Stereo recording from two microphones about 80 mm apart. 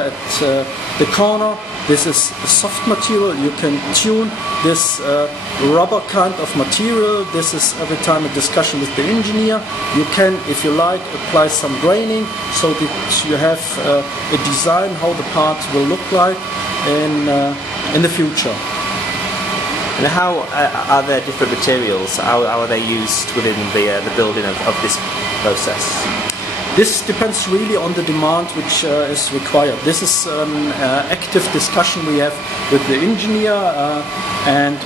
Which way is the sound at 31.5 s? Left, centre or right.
Left.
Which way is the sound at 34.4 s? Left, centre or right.
Left.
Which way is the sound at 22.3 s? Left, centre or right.
Left.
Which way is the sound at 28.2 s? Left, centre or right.
Left.